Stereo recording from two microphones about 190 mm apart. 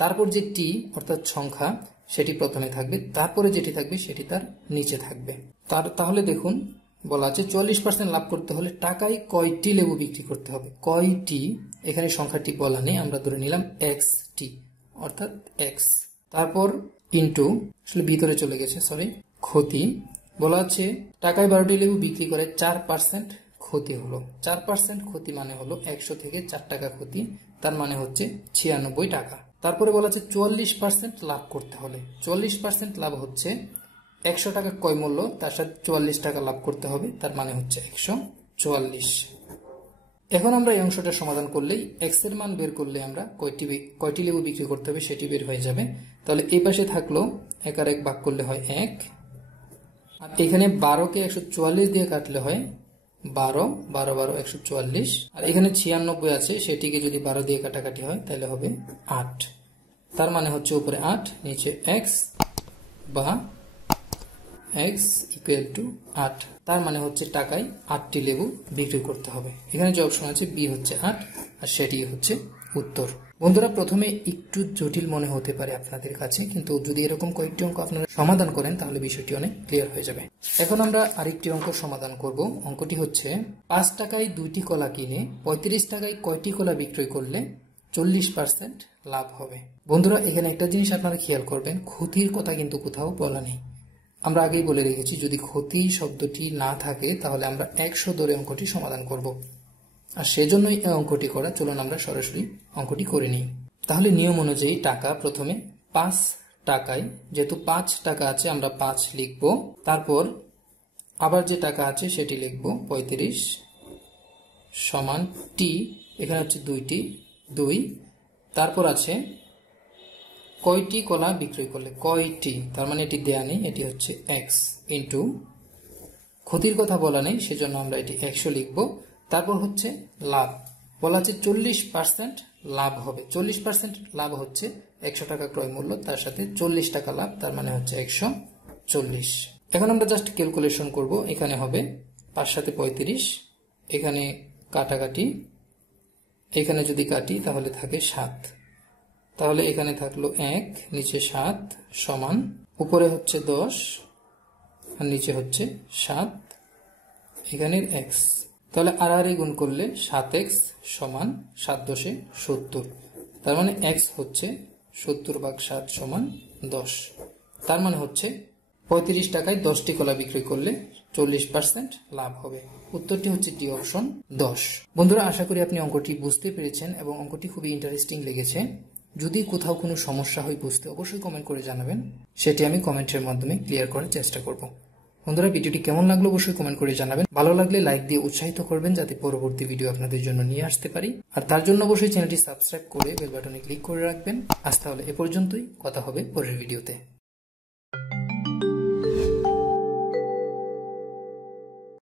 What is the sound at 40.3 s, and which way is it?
Speech, 25° right (ahead or behind).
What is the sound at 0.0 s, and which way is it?
Speech, 20° right (ahead or behind).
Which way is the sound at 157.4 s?
25° right (ahead or behind).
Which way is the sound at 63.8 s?
Centre (ahead or behind).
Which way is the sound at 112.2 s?
25° right (ahead or behind).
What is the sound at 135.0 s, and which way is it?
Speech, 15° right (ahead or behind).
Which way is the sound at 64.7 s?
25° right (ahead or behind).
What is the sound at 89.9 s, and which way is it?
Speech, 20° right (ahead or behind).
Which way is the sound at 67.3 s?
25° right (ahead or behind).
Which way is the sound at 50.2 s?
25° right (ahead or behind).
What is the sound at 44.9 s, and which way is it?
Speech, 20° right (ahead or behind).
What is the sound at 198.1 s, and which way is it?
Music, 25° right (ahead or behind).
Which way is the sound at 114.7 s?
25° right (ahead or behind).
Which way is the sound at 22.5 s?
20° right (ahead or behind).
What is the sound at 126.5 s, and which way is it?
Speech, 25° right (ahead or behind).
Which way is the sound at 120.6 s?
25° right (ahead or behind).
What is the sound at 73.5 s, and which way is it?
A man's voice, 15° right (ahead or behind).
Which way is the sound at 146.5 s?
25° right (ahead or behind).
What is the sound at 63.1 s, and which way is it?
Speech, 25° right (ahead or behind).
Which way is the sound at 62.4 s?
Centre (ahead or behind).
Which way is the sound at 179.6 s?
15° right (ahead or behind).